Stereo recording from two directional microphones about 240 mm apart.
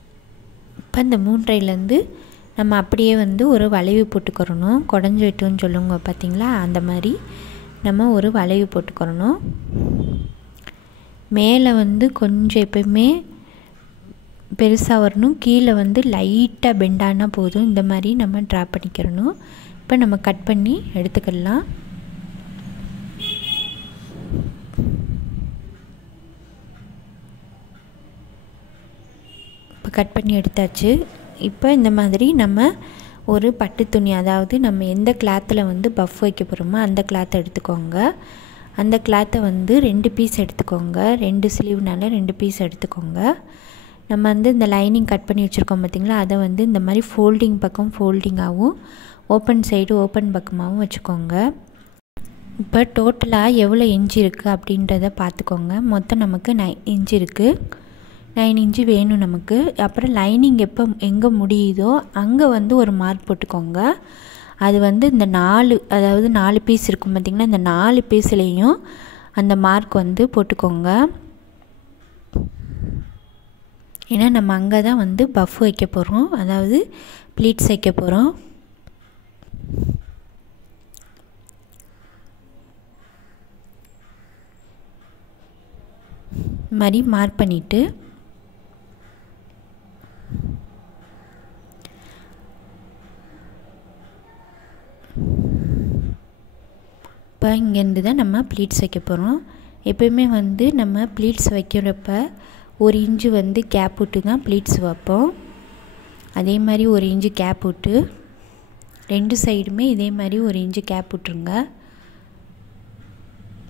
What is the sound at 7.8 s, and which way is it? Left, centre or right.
A woman's voice, left.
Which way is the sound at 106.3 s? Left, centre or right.
Left.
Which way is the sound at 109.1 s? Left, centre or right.
Left.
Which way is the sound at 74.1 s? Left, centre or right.
Left.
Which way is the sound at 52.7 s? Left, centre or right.
Left.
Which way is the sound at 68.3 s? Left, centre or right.
Left.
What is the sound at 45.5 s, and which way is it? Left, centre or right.
Speech, left.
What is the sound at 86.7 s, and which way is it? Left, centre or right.
A woman's voice, left.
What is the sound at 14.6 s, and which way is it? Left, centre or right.
A woman's voice, left.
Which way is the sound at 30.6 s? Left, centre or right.
Left.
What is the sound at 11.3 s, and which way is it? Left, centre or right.
A woman's voice, left.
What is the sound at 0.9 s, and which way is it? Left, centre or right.
A woman's voice, left.